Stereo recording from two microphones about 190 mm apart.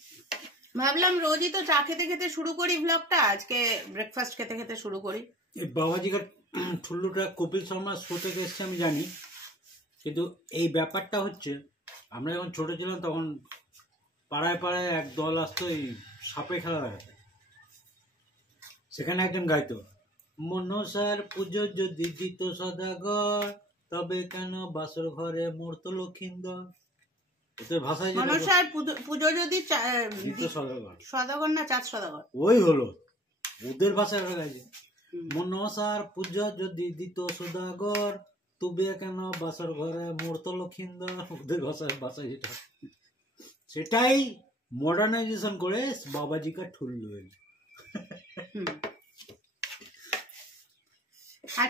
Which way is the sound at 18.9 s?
20° left (ahead or behind).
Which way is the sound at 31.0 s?
15° right (ahead or behind).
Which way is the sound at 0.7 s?
15° right (ahead or behind).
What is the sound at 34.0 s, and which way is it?
Mantra, 20° left (ahead or behind).